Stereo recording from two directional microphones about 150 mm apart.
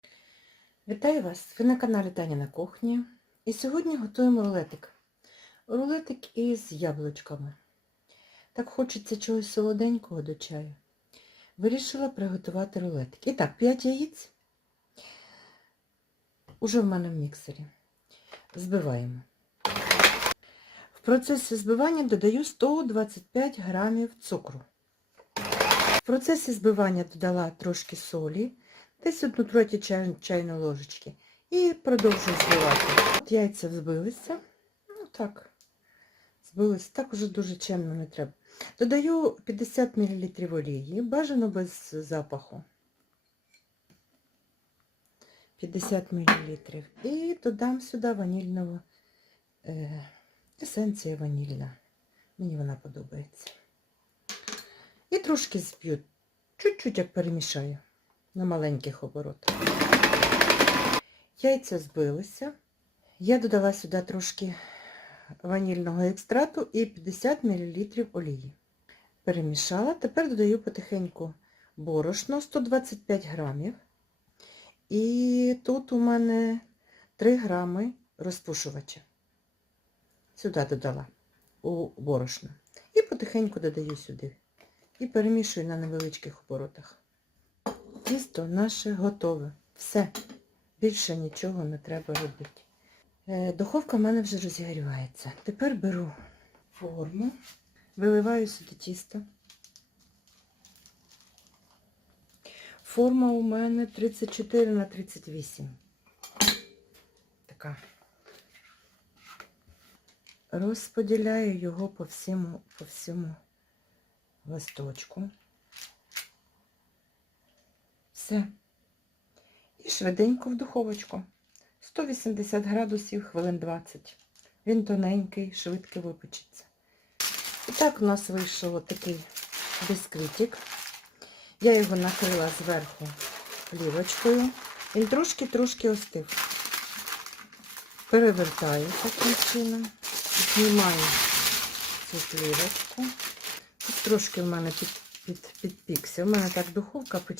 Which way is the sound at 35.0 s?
30° left (ahead or behind).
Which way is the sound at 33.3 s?
25° left (ahead or behind).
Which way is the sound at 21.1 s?
30° left (ahead or behind).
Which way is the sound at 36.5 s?
25° left (ahead or behind).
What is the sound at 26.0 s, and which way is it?
Speech, 20° left (ahead or behind).